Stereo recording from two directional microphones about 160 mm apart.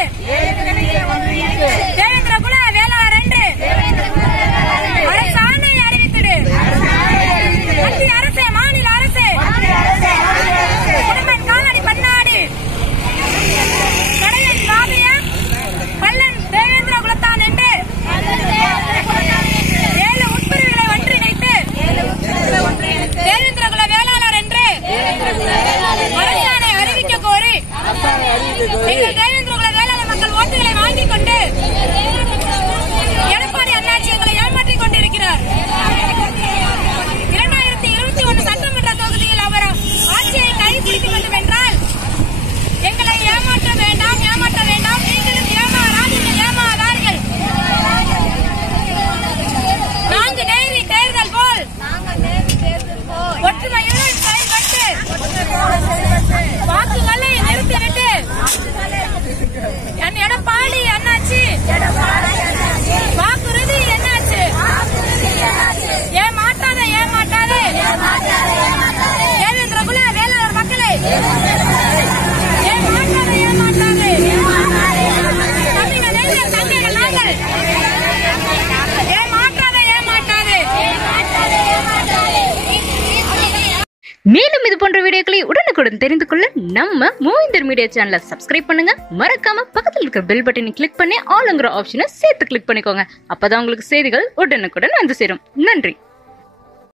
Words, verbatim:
தேவேந்திர குல வேளாளர் என்று அரசாணை அறிவித்திடு. மத்திய அரசு, மாநில அரசு, குடும்பன் காலடி பன்னாடு கடையில் காவிய பல்லன் தேவேந்திர குலத்தான் என்று ஏழு உட்பிரிவுகளை ஒன்றிணைத்து தேவேந்திர குல வேளாளர் என்று அரசாணை அறிவிக்க கோரி எங்கள் தேவேந்திர குல வேளாளர் மக்கள் ஓட்டுகளை வாங்கிக் கொண்டு எடப்பாடி அண்ணாச்சி எங்களை ஏமாற்றிக் கொண்டிருக்கிறார். இரண்டாயிரத்தி இருபத்தி ஒன்று சட்டமன்ற தொகுதியில் அவர் ஆட்சியை கைப்பிடிக்க வேண்டும் என்றால் எங்களை ஏமாற்ற வேண்டாம், ஏமாற்ற வேண்டாம், நீங்களும் ஏமாறாதீர்கள், ஏமாறார்கள். நான்கு நேரி தேர்தல் போல் ஒற்றுமையுடன் செயல்பட்டு வாக்குகளை நிறுத்திவிட்டு எடப்பாடி அண்ணாச்சி வாக்குறுதி என்னாச்சு? ஏமாட்டாத ஏமாட்டாத தேவேந்திர குல வேளாளர் மக்களே, ஏமாட்டாத ஏமாட்டாத தமிழக நெய்கள் தங்கைகள் நாங்கள் ஏமாற்றாத ஏமாட்டாத. மேலும் இது போன்ற வீடியோக்களை உடனுக்குடன் தெரிந்து கொள்ள நம்ம மூவிந்தர் மீடியா சேனலை சப்ஸ்கிரைப் பண்ணுங்க. மறக்காம பக்கத்தில் இருக்கிற பெல் பட்டனை கிளிக் பண்ணி ஆல்ங்கிற ஆப்ஷனை சேர்த்து கிளிக் பண்ணிக்கோங்க. அப்பதான் உங்களுக்கு செய்திகள் உடனுக்குடன் வந்து சேரும். நன்றி.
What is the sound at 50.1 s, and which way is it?
Vehicle, centre (ahead or behind).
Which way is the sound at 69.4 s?
5° left (ahead or behind).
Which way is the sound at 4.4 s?
Centre (ahead or behind).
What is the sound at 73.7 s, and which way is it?
Music, 90° left.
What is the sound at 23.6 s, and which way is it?
Vehicle, 10° right (ahead or behind).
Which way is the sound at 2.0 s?
10° right (ahead or behind).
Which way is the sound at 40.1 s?
10° right (ahead or behind).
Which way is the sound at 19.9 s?
10° right (ahead or behind).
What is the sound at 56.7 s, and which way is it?
Vehicle, 5° right (ahead or behind).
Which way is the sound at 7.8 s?
15° right (ahead or behind).